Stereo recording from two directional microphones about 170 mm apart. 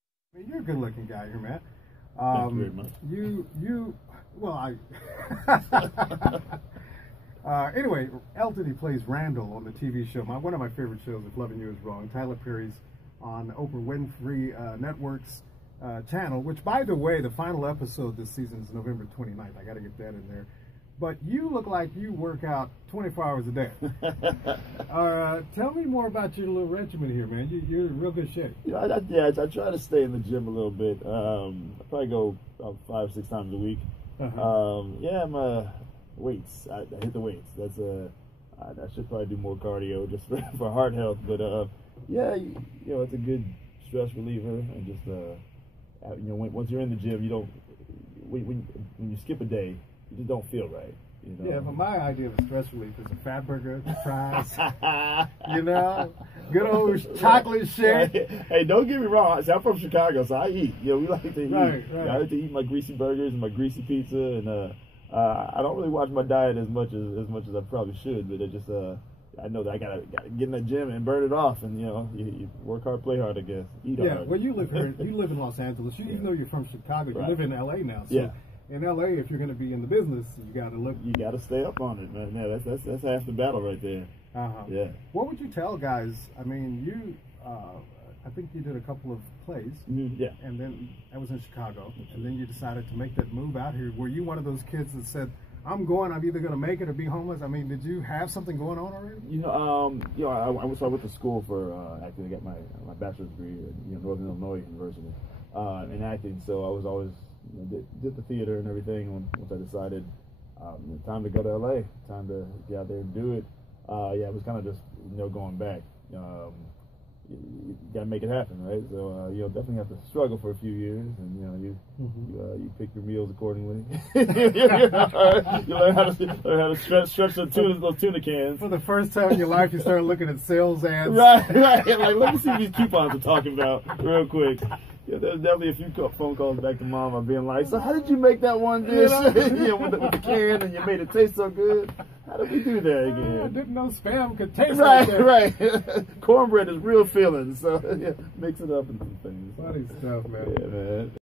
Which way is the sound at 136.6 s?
15° right (ahead or behind).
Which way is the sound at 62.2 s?
10° right (ahead or behind).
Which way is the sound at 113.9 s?
Centre (ahead or behind).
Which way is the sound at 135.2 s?
40° right (ahead or behind).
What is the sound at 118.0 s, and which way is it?
Speech, 5° left (ahead or behind).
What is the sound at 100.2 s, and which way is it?
Speech, 25° right (ahead or behind).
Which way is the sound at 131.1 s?
40° right (ahead or behind).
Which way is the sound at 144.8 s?
Centre (ahead or behind).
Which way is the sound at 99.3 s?
35° right (ahead or behind).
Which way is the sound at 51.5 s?
60° left (ahead or behind).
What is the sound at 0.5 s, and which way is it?
Speech, 15° left (ahead or behind).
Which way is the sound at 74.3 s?
55° left (ahead or behind).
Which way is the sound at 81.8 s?
30° right (ahead or behind).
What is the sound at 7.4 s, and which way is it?
Speech, 15° left (ahead or behind).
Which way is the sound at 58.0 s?
40° right (ahead or behind).